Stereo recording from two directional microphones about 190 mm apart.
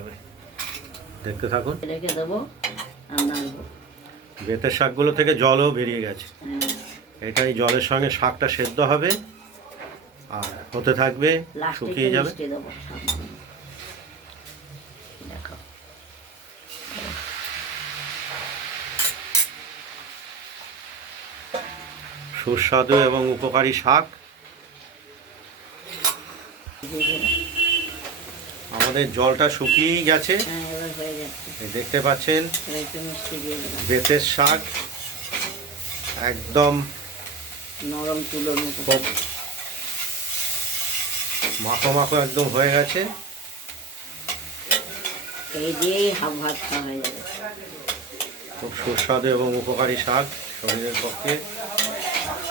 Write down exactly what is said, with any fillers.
দেখতে থাকুন। রেখে দেবো বেতের শাকগুলো থেকে জলও বেরিয়ে গেছে। এটা এই জলের সঙ্গে শাকটা সেদ্ধ হবে আর হতে থাকবে, শুকিয়ে যাবে। সুস্বাদু এবং উপকারী শাক। আমাদের জলটা শুকিয়েই গেছে, দেখতে পাচ্ছেন। বেতের শাক একদম নরম তুলোর মতো মাখো মাখো একদম হয়ে গেছে। এই দিয়েই হাফ ভাত খাওয়া হয়ে যাবে। খুব সুস্বাদু এবং উপকারী শাক শরীরের পক্ষে।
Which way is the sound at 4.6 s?
20° right (ahead or behind).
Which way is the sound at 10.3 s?
25° right (ahead or behind).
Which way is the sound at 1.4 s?
30° right (ahead or behind).